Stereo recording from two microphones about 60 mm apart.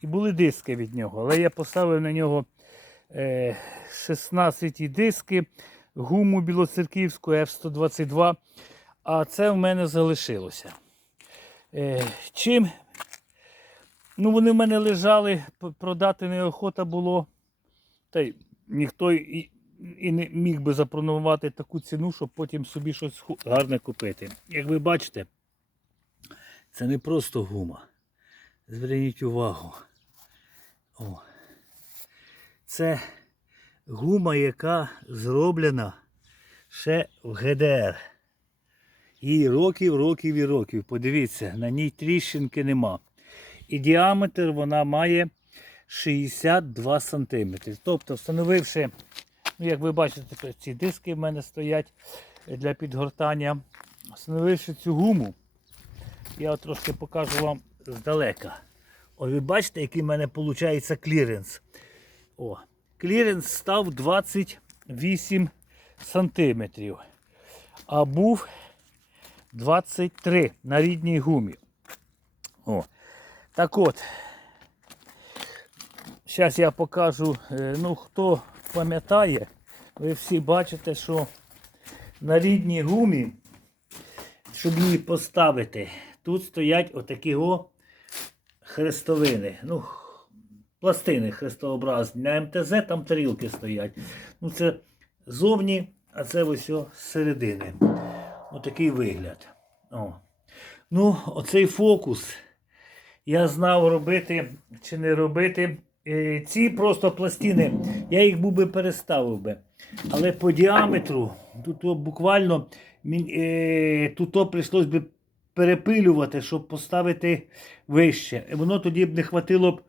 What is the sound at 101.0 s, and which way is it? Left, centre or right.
Speech, centre.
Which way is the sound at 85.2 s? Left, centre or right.
Right.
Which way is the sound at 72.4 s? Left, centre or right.
Right.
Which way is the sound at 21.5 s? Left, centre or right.
Right.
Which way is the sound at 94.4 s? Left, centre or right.
Right.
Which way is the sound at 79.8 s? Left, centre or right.
Right.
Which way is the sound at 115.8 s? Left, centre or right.
Centre.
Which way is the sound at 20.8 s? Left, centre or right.
Right.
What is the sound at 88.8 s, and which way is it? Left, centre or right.
Speech, right.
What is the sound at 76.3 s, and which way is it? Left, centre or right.
Speech, right.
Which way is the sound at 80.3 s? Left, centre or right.
Right.